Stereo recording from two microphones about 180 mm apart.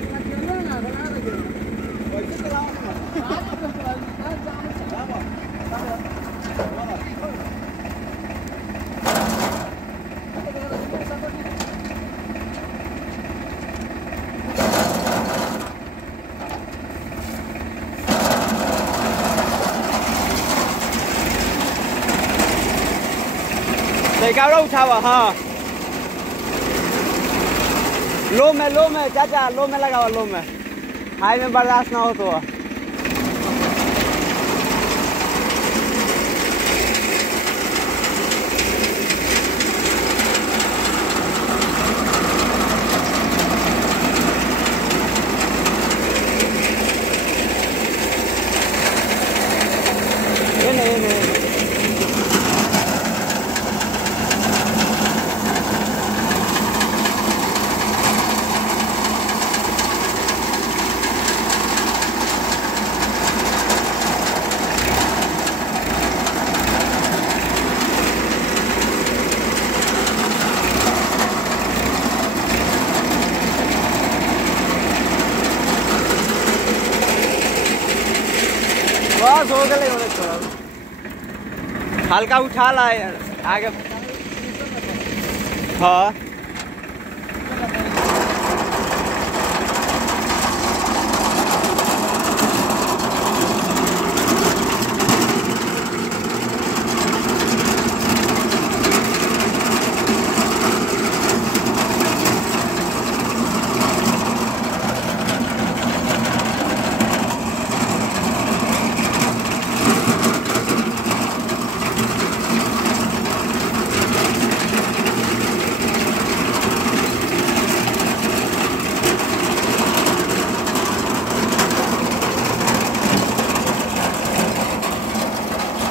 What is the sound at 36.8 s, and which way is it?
Crushing, 55° left (ahead or behind).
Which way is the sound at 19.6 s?
30° left (ahead or behind).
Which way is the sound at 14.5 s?
15° left (ahead or behind).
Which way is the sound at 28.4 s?
20° left (ahead or behind).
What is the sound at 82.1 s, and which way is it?
Speech, centre (ahead or behind).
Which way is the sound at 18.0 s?
15° left (ahead or behind).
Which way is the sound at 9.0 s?
10° left (ahead or behind).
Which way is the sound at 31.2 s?
15° left (ahead or behind).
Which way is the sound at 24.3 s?
5° left (ahead or behind).